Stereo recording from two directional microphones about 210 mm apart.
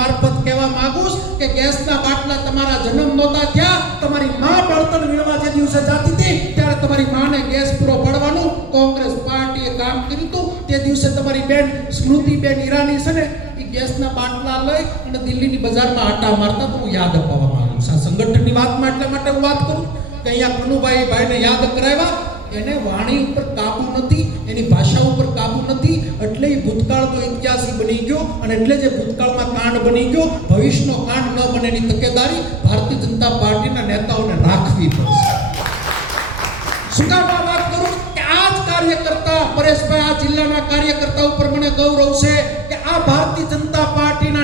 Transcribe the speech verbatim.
મારફત કહેવા માંગુ છું કે ગેસના બાટલા તમારા જન્મ નહોતા થયા, તમારી માં બળતણ વીણવા જે દિવસે જાતી હતી ત્યારે તમારી માને ગેસ પૂરો પાડવાનું કોંગ્રેસ પાર્ટીએ કામ કર્યું હતું. તે દિવસે તમારી બેન સ્મૃતિબેન ઈરાની છે ને એ ગેસના બાટલા લઈ અને દિલ્હીની બજારમાં આટા મારતા તો હું યાદ અપાવવા માંગુ છું. આ સંગઠનની વાતમાં એટલા માટે હું વાત કરું કે અહીંયા કનુભાઈ ભાઈને યાદ કરાવ્યા, એને વાણી ઉપર કાબુ નથી, એની ભાષા ઉપર કાબુ નથી, એટલે એ ભૂતકાળનો ઇતિહાસી બની ગયો અને એટલે જે ભૂતકાળમાં કાંડ બની ગયો ભવિષ્યનો કાંડ ન બને એની તકેદારી ભારતીય જનતા પાર્ટીના નેતાઓને રાખવી પડશે. શું કામ આ વાત કરું કે આ જ કાર્યકર્તા પરેશભાઈ, આ જિલ્લાના કાર્યકર્તા ઉપર મને ગૌરવ છે કે આ ભારતીય જનતા પાર્ટીના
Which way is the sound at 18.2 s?
55° right (ahead or behind).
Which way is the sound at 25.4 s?
55° right (ahead or behind).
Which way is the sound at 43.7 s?
50° right (ahead or behind).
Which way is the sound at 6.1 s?
55° right (ahead or behind).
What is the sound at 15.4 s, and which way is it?
Speech, 55° right (ahead or behind).